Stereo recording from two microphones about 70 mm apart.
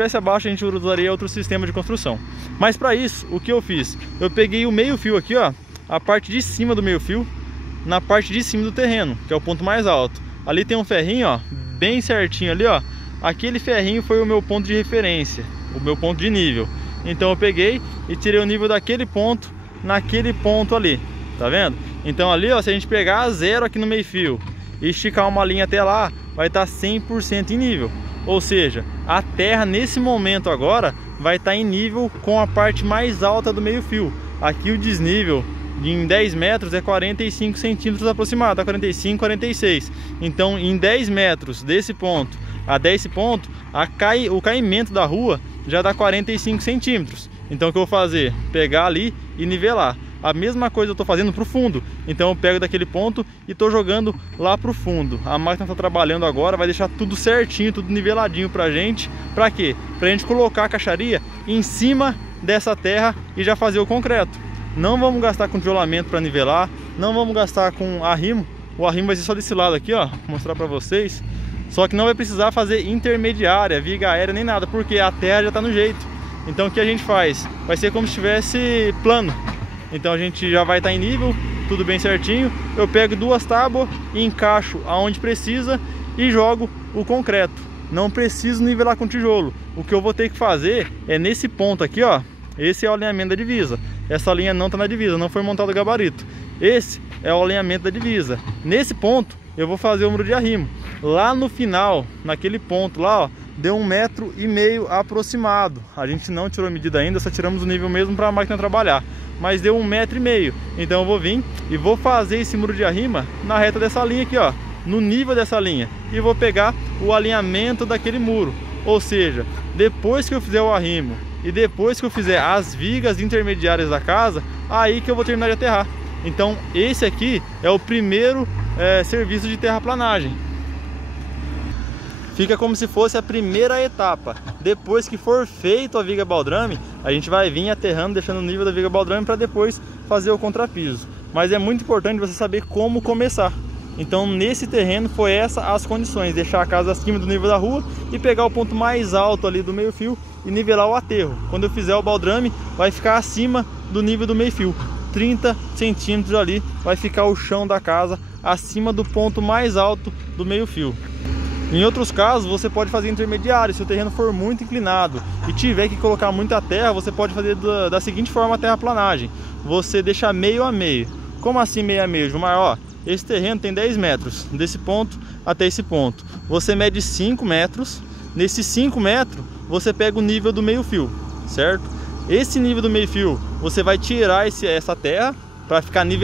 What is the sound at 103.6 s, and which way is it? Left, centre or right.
Speech, right.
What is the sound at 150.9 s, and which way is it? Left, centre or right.
Speech, centre.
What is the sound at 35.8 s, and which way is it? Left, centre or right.
Speech, centre.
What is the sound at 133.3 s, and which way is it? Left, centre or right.
Speech, right.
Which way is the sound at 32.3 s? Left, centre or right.
Centre.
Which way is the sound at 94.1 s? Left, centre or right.
Centre.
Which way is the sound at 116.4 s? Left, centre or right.
Centre.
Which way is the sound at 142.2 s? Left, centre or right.
Centre.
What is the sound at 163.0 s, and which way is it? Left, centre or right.
Speech, right.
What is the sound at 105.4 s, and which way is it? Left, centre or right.
Speech, right.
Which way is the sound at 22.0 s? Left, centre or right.
Centre.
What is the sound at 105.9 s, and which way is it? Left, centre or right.
Speech, right.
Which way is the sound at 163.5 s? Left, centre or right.
Right.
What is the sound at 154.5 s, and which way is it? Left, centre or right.
Speech, right.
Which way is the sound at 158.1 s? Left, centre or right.
Centre.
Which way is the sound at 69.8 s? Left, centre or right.
Centre.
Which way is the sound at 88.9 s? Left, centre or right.
Right.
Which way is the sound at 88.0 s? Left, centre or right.
Right.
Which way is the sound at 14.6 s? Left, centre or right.
Right.